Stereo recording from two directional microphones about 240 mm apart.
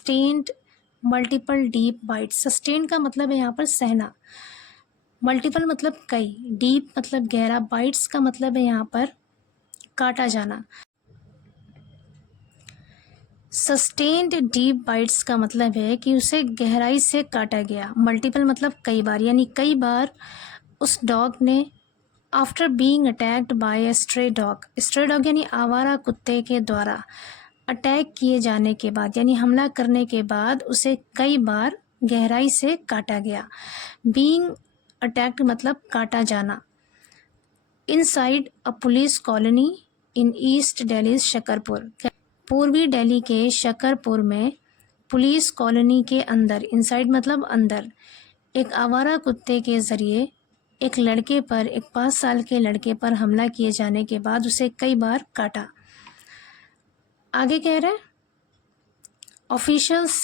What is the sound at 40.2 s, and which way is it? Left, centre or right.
Speech, left.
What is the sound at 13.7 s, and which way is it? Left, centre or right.
A woman's voice, left.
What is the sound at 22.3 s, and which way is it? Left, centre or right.
Speech, left.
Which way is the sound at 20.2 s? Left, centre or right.
Left.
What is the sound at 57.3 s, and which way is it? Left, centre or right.
Speech, left.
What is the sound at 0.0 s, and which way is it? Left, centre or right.
A woman's voice, left.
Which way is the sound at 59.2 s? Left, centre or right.
Left.